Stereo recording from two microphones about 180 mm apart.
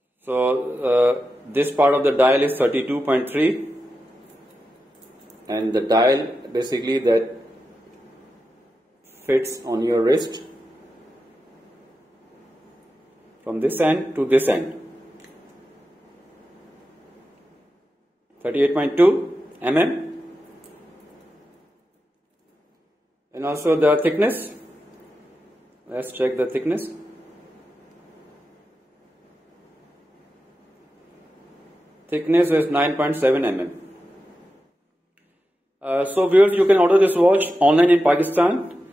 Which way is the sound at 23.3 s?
15° right (ahead or behind).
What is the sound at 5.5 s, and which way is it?
Speech, 25° right (ahead or behind).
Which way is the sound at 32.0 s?
10° right (ahead or behind).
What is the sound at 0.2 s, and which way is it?
Speech, 10° right (ahead or behind).